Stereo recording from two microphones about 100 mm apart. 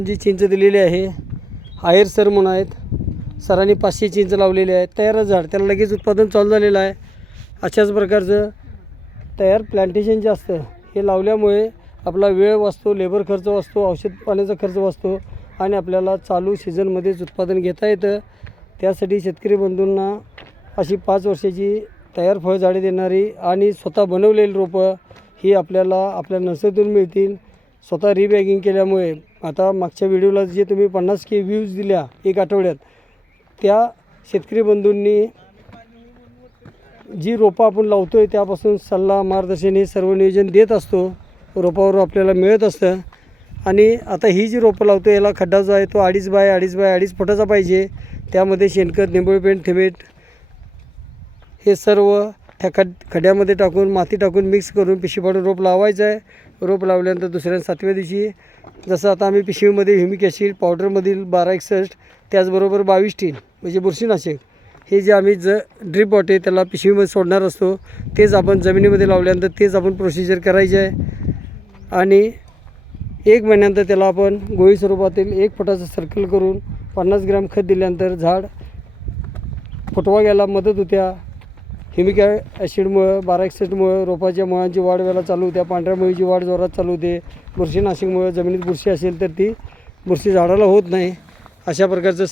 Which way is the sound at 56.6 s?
10° right (ahead or behind).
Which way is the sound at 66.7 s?
25° right (ahead or behind).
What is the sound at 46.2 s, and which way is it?
Speech, 30° right (ahead or behind).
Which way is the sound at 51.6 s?
30° right (ahead or behind).